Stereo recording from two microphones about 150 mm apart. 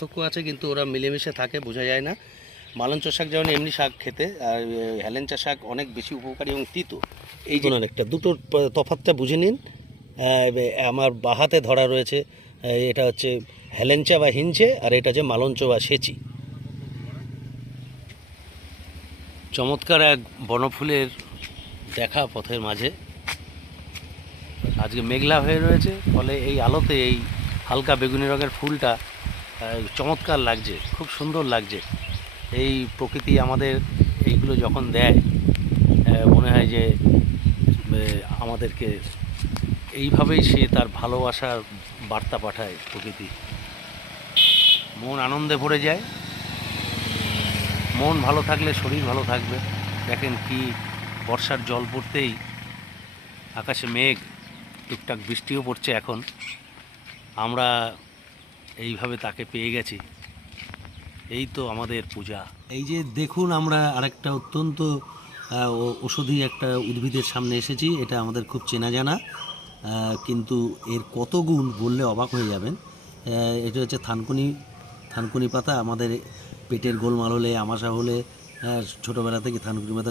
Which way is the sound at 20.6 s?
35° right (ahead or behind).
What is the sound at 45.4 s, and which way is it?
Speech, 10° left (ahead or behind).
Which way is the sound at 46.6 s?
40° left (ahead or behind).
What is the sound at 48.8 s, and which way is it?
Speech, 20° left (ahead or behind).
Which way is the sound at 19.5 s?
55° right (ahead or behind).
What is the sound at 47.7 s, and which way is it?
Speech, 20° left (ahead or behind).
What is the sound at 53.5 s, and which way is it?
Speech, 10° left (ahead or behind).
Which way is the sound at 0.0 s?
90° right.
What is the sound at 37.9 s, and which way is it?
Speech, 15° left (ahead or behind).